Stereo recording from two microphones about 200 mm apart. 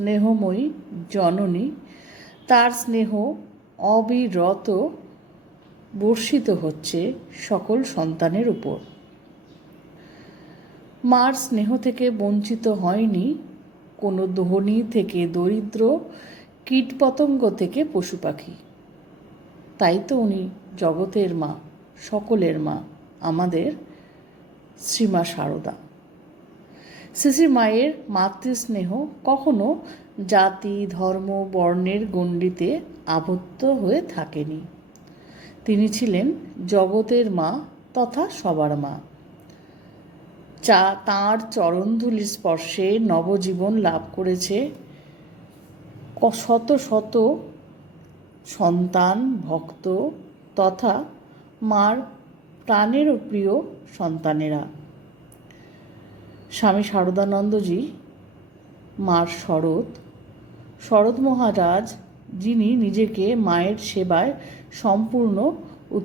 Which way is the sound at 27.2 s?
40° right (ahead or behind).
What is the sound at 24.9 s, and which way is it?
A woman's voice, 35° right (ahead or behind).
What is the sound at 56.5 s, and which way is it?
A woman's voice, 35° right (ahead or behind).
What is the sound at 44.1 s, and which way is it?
A woman's voice, 40° right (ahead or behind).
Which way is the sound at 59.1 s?
35° right (ahead or behind).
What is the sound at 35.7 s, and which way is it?
A woman's voice, 40° right (ahead or behind).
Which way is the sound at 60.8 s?
35° right (ahead or behind).